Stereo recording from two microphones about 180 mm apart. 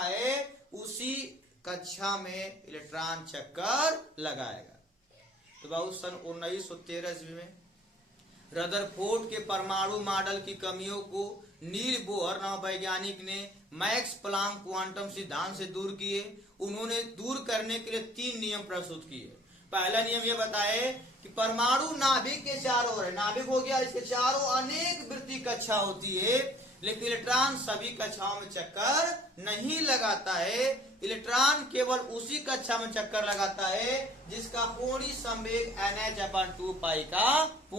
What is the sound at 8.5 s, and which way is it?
A man's voice, centre (ahead or behind).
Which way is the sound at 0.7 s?
10° right (ahead or behind).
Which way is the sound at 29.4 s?
10° right (ahead or behind).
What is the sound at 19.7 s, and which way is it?
Speech, 10° right (ahead or behind).